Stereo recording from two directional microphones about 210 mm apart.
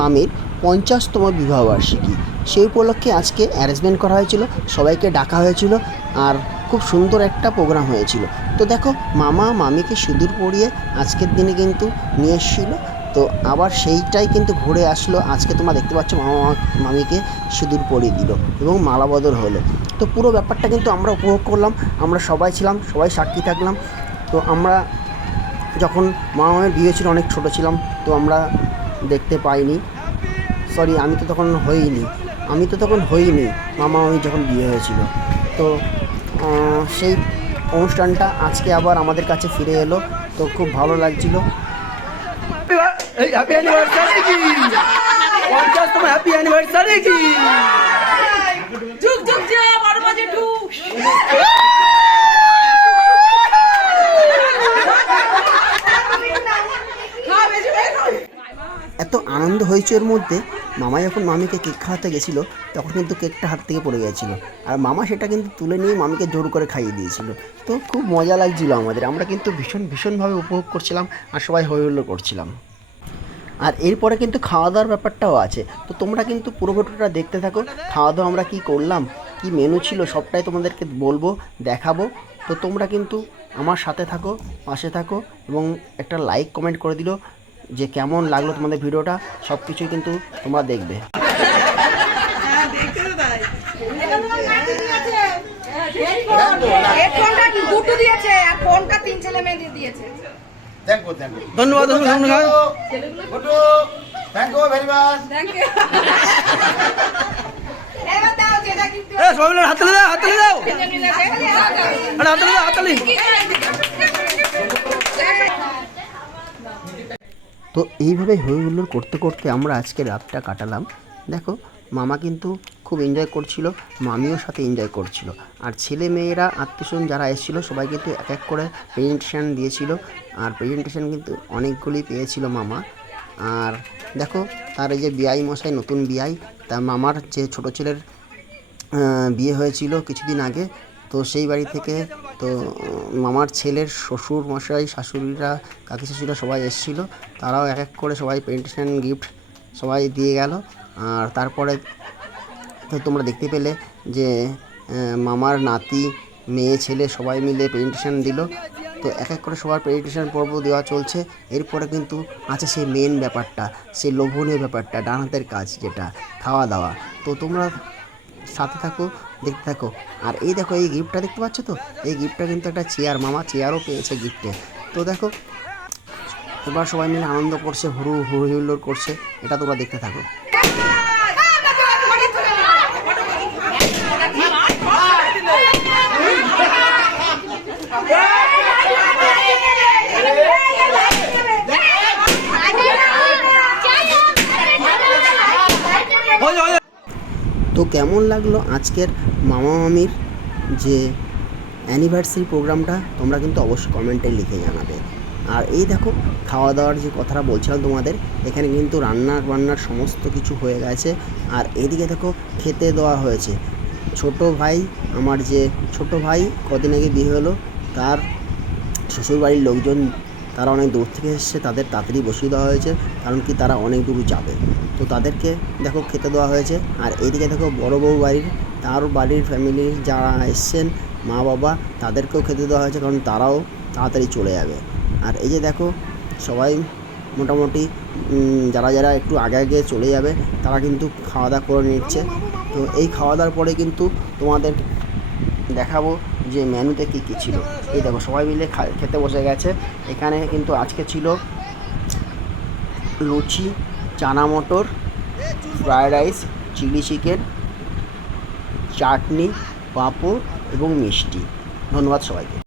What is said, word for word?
আমের পঞ্চাশতম বিবাহবার্ষিকী, সেই উপলক্ষে আজকে অ্যারেঞ্জমেন্ট করা হয়েছিল, সবাইকে ডাকা হয়েছিল আর খুব সুন্দর একটা প্রোগ্রাম হয়েছিল। তো দেখো মামা মামিকে সিঁদুর পরিয়ে আজকের দিনে কিন্তু নিয়ে এসেছিলো, তো আবার সেইটাই কিন্তু ঘুরে আসলো। আজকে তোমরা দেখতে পাচ্ছ মামা মামিকে সিঁদুর পরিয়ে দিল এবং মালা বদল হলো। তো পুরো ব্যাপারটা কিন্তু আমরা উপভোগ করলাম, আমরা সবাই ছিলাম, সবাই সাক্ষী থাকলাম। তো আমরা যখন মামা মামির বিয়ে ছিল অনেক ছোট ছিলাম, তো আমরা দেখতে পাইনি, সরি আমি তো তখন হইনি আমি তো তখন হইনি মামা মামি যখন বিয়ে হয়েছিল। তো সেই অনুষ্ঠানটা আজকে আবার আমাদের কাছে ফিরে এলো, তো খুব ভালো লাগছিল। হ্যাপি অ্যানিভার্সারি কি পঞ্চাশতম হ্যাপি অ্যানিভার্সারি কি যুগ যুগ যে বড় বাজে ঠুক এত আনন্দ হয়েছে এর মধ্যে। মামা যখন মামিকে কেক খাওয়াতে গেছিলো তখন কিন্তু কেকটা হাত থেকে পড়ে গেছিলো, আর মামা সেটা কিন্তু তুলে নিয়ে মামিকে জোর করে খাইয়ে দিয়েছিল। তো খুব মজা লাগছিলো আমাদের, আমরা কিন্তু ভীষণ ভীষণভাবে উপভোগ করছিলাম আর সবাই হই হুল্লোড় করছিলাম। আর এরপরে কিন্তু খাওয়া দাওয়ার ব্যাপারটাও আছে, তো তোমরা কিন্তু পুরো ভিডিওটা দেখতে থাকো। খাওয়া দাওয়া আমরা কী করলাম, কি মেনু ছিল সবটাই তোমাদেরকে বলবো, দেখাবো। তো তোমরা কিন্তু আমার সাথে থাকো, পাশে থাকো এবং একটা লাইক কমেন্ট করে দিলো যে কেমন লাগলো তোমাদের ভিডিওটা, সব কিছুই কিন্তু তোমরা দেখবে। ধন্যবাদ হাততালি দাও, হাততালি দাও, হাততালি দাও, হাততালি। তো এইভাবে হই হুল্লোড় করতে করতে আমরা আজকে রাতটা কাটালাম। দেখো মামা কিন্তু খুব এনজয় করছিল, মামিও সাথে এনজয় করছিল, আর ছেলে মেয়েরা আত্মীয়স্বজন যারা এসেছিলো সবাই কিন্তু এক এক করে প্রেজেন্টেশন দিয়েছিল, আর প্রেজেন্টেশন কিন্তু অনেকগুলি পেয়েছিল মামা। আর দেখো তার এই যে বিআই মশাই, নতুন বিআই, তার মামার যে ছোটো ছেলের বিয়ে হয়েছিল কিছুদিন আগে, তো সেই বাড়ি থেকে তো মামার ছেলের শ্বশুর মশাই, শাশুড়িরা, কাকি শাশুড়িরা সবাই এসেছিলো, তারাও এক এক করে সবাই প্রেজেন্টেশন গিফট সবাই দিয়ে গেল। আর তারপরে তো তোমরা দেখতে পেলে যে মামার নাতি, মেয়ে, ছেলে সবাই মিলে প্রেজেন্টেশন দিল। তো এক এক করে সবার প্রেজেন্টেশন পর্ব দেওয়া চলছে। এরপরে কিন্তু আছে সেই মেন ব্যাপারটা, সেই লোভনীয় ব্যাপারটা, ডান হাতের কাজ, যেটা খাওয়া দাওয়া। তো তোমরা সাথে থাকো, দেখতে থাকো। আর এই দেখো এই গিফটটা দেখতে পাচ্ছ, তো এই গিফটটা কিন্তু একটা চেয়ার, মামা চেয়ারও পেয়েছে গিফটে। তো দেখো এবার সবাই মিলে আনন্দ করছে, হুড়ু হুড়ু হুল্লোড় করছে, এটা তোমরা দেখতে থাকো। তো কেমন লাগলো আজকের মামা মামির যে অ্যানিভার্সারি প্রোগ্রামটা, তোমরা কিন্তু অবশ্যই কমেন্টে লিখে জানাবে। আর এই দেখো খাওয়া দাওয়ার যে কথাটা বলছিলাম তোমাদের, এখানে কিন্তু রান্নার বান্নার সমস্ত কিছু হয়ে গেছে। আর এদিকে দেখো খেতে দেওয়া হয়েছে। ছোট ভাই, আমার যে ছোট ভাই কদিন আগে বিয়ে হলো, তার শ্বশুরবাড়ির লোকজন তারা অনেক দূর থেকে এসেছে, তাদের তাড়াতাড়ি বসিয়ে দেওয়া হয়েছে, কারণ কি তারা অনেক দূর যাবে, তো তাদেরকে দেখো খেতে দেওয়া হয়েছে। আর এদিকে দেখো বড় বউ বাড়ির, তার বাড়ির ফ্যামিলি যারা এসছেন, মা বাবা, তাদেরকেও খেতে দেওয়া হয়েছে, কারণ তারাও তাড়াতাড়ি চলে যাবে। আর এই যে দেখো সবাই মোটামুটি যারা যারা একটু আগে আগে চলে যাবে তারা কিন্তু খাওয়া দাওয়া করে নিচ্ছে। তো এই খাওয়া দাওয়ার পরে কিন্তু তোমাদের দেখাবো যে মেনুতে কী কী ছিল। এই দেখো সবাই মিলে খেতে বসে গেছে। এখানে কিন্তু আজকে ছিল লুচি, চানা মটর, ফ্রায়েড রাইস, চিলি চিকেন, চাটনি, পাঁপড় এবং মিষ্টি। ধন্যবাদ সবাইকে।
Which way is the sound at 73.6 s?
5° right (ahead or behind).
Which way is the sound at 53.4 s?
5° right (ahead or behind).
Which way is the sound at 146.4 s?
15° right (ahead or behind).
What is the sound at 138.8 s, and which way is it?
Speech, 15° right (ahead or behind).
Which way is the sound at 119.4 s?
15° right (ahead or behind).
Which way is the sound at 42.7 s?
5° right (ahead or behind).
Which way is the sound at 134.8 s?
15° right (ahead or behind).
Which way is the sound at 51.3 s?
Centre (ahead or behind).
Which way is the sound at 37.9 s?
15° right (ahead or behind).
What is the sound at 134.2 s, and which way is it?
Speech, centre (ahead or behind).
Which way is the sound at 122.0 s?
10° right (ahead or behind).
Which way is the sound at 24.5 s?
20° right (ahead or behind).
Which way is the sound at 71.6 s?
10° right (ahead or behind).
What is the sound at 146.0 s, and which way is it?
Speech, 5° left (ahead or behind).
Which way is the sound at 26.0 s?
25° right (ahead or behind).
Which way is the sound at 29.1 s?
20° right (ahead or behind).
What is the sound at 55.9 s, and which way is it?
Chatter, centre (ahead or behind).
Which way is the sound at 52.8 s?
5° right (ahead or behind).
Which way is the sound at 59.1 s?
20° right (ahead or behind).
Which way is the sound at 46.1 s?
5° right (ahead or behind).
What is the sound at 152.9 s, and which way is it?
Speech, 10° right (ahead or behind).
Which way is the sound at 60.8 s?
25° right (ahead or behind).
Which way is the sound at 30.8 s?
20° right (ahead or behind).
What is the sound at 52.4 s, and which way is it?
Emergency vehicle, 20° right (ahead or behind).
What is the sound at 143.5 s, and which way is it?
Speech, 15° right (ahead or behind).